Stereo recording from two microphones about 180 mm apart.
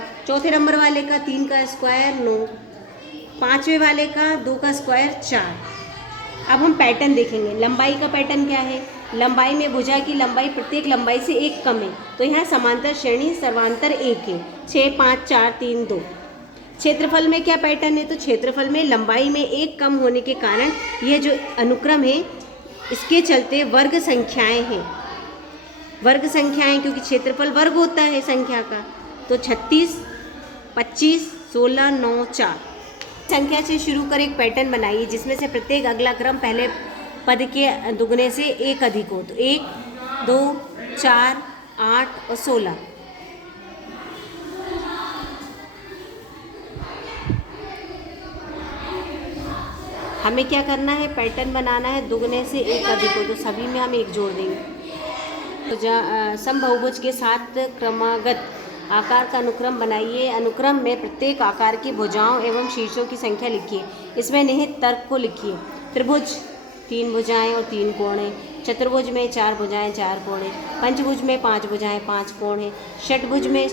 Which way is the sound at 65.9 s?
40° left (ahead or behind).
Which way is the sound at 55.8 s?
35° left (ahead or behind).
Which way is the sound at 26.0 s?
55° left (ahead or behind).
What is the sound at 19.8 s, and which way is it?
A woman's voice, 55° left (ahead or behind).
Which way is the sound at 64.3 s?
25° left (ahead or behind).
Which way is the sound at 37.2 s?
50° left (ahead or behind).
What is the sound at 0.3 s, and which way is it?
A woman's voice, 40° left (ahead or behind).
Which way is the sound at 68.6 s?
35° left (ahead or behind).